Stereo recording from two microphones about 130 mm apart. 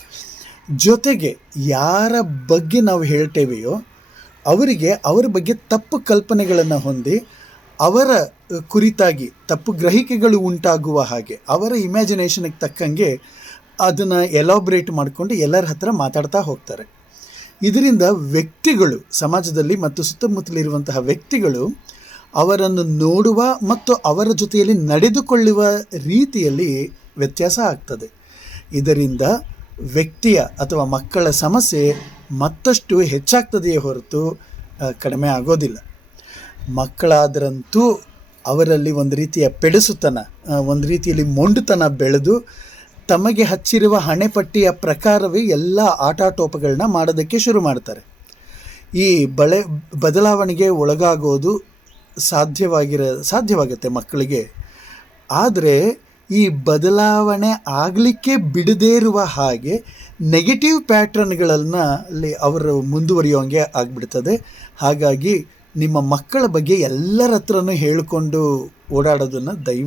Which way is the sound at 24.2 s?
60° left (ahead or behind).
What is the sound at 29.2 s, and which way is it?
Speech, 60° left (ahead or behind).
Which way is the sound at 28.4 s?
60° left (ahead or behind).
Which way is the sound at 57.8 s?
55° left (ahead or behind).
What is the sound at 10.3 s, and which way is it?
Speech, 25° left (ahead or behind).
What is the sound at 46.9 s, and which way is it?
A man's voice, 60° left (ahead or behind).